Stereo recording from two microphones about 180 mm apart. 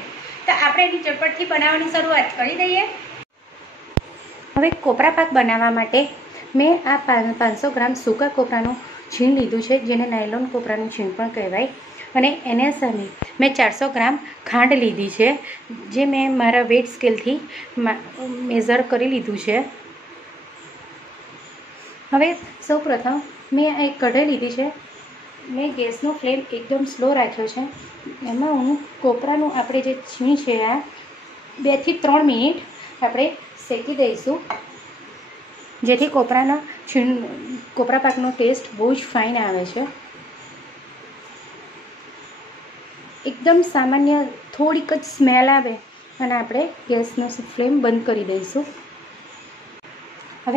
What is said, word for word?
તો આપણે એની ઝટપટથી બનાવવાની શરૂઆત કરી દઈએ। હવે કોપરા પાક બનાવવા માટે મેં આ પાંચસો ગ્રામ સૂકા કોપરાનું છીણ લીધું છે, જેને નાયલોન કોપરાનું છીણ પણ કહેવાય, અને એના સામે મેં ચારસો ગ્રામ ખાંડ લીધી છે, જે મેં મારા વેટ સ્કેલથી મેઝર કરી લીધું છે। હવે સૌ પ્રથમ મેં એક કઢાઈ લીધી છે, મેં ગેસનો ફ્લેમ એકદમ સ્લો રાખ્યો છે। એમાં હું કોપરાનું આપણે જે છીણ છે આ બેથી ત્રણ મિનિટ આપણે શેકી દઈશું, જેથી કોપરાના છીણ કોપરા પાકનો ટેસ્ટ બહુ જ ફાઇન આવે છે। એકદમ સામાન્ય થોડીક જ સ્મેલ આવે અને આપણે ગેસનો ફ્લેમ બંધ કરી દઈશું। હવે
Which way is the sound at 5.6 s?
20° left (ahead or behind).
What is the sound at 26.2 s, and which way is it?
A woman's voice, 35° left (ahead or behind).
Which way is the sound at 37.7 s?
25° left (ahead or behind).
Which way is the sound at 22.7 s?
15° left (ahead or behind).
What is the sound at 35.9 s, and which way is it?
A woman's voice, 15° right (ahead or behind).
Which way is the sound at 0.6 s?
15° left (ahead or behind).